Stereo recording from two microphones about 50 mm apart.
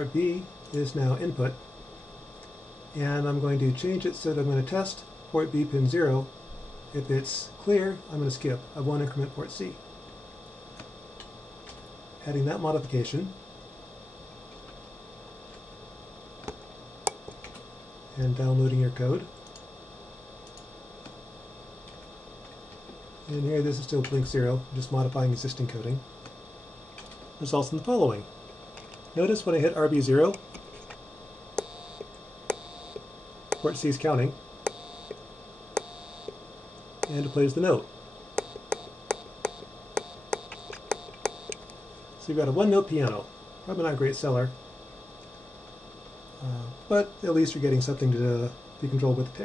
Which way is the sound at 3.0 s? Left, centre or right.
Left.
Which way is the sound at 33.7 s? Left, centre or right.
Left.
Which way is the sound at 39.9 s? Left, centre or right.
Centre.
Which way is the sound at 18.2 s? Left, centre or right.
Left.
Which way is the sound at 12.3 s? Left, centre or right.
Left.